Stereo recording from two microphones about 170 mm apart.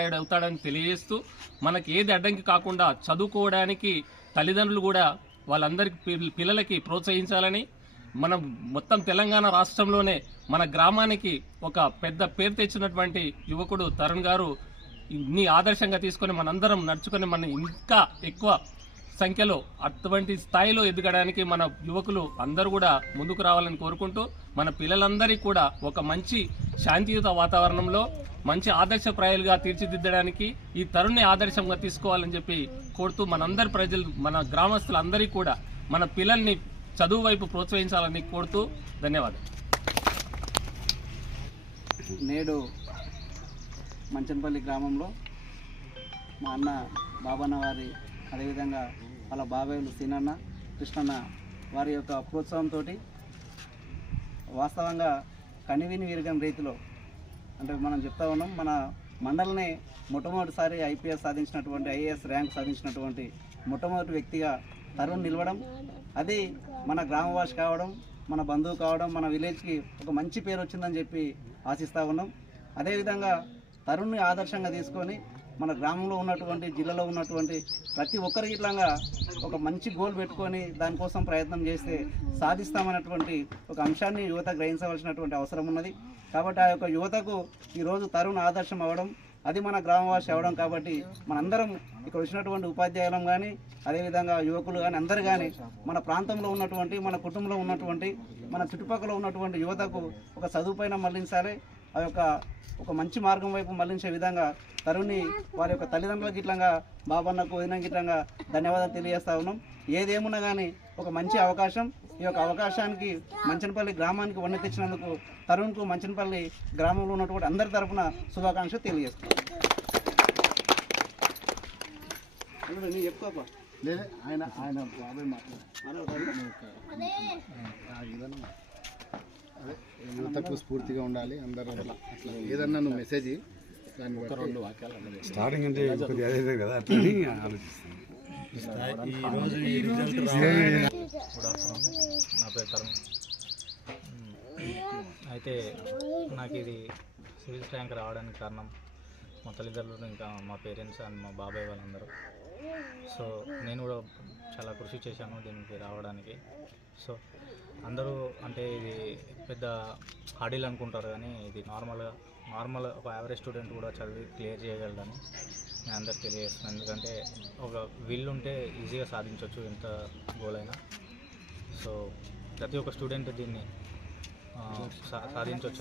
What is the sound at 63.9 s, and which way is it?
Speech, 15° left (ahead or behind).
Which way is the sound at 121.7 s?
60° right (ahead or behind).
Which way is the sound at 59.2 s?
15° left (ahead or behind).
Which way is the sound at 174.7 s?
10° right (ahead or behind).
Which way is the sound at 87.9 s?
10° left (ahead or behind).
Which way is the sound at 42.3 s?
Centre (ahead or behind).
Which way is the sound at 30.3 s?
50° right (ahead or behind).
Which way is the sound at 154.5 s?
5° right (ahead or behind).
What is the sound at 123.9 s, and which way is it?
Speech, 15° left (ahead or behind).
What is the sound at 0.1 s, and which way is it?
A man's voice, 20° right (ahead or behind).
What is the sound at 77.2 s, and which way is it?
A man's voice, centre (ahead or behind).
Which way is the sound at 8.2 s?
20° right (ahead or behind).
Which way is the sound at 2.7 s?
25° right (ahead or behind).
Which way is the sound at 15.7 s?
50° right (ahead or behind).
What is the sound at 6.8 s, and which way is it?
A man's voice, 25° right (ahead or behind).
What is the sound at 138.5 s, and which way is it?
A man's voice, 65° right (ahead or behind).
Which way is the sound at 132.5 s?
60° right (ahead or behind).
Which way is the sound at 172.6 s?
5° right (ahead or behind).